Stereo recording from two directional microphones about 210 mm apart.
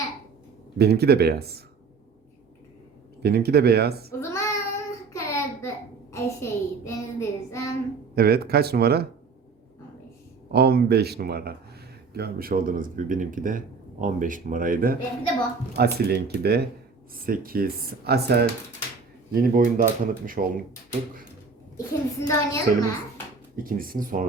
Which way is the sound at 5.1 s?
15° left (ahead or behind).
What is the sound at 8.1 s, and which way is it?
Speech, 45° right (ahead or behind).